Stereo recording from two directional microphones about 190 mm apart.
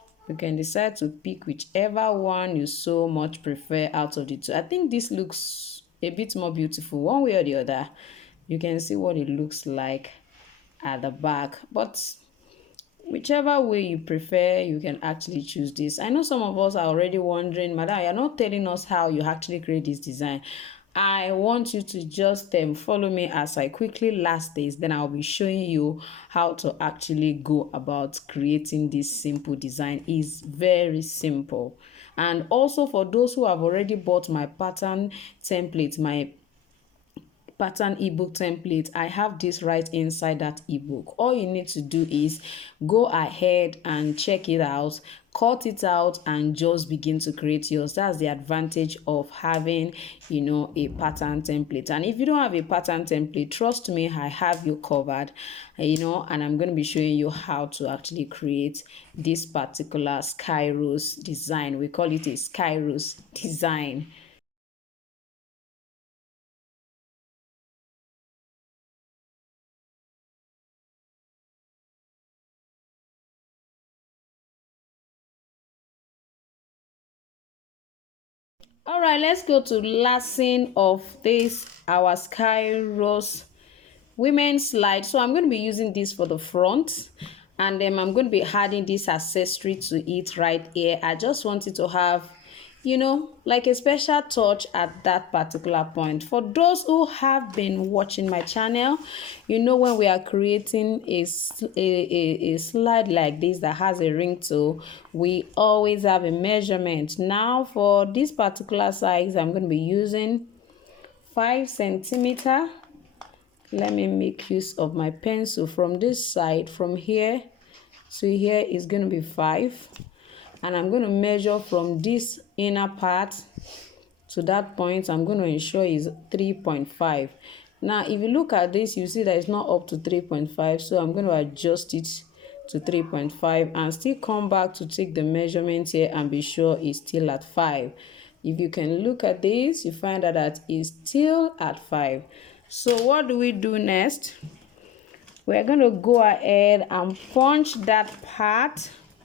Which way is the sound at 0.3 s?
35° left (ahead or behind).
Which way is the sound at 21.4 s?
30° left (ahead or behind).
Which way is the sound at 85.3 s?
30° left (ahead or behind).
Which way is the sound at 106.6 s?
25° left (ahead or behind).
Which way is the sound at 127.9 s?
25° left (ahead or behind).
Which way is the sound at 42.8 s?
30° left (ahead or behind).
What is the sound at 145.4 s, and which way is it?
Speech, 40° left (ahead or behind).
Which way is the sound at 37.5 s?
35° left (ahead or behind).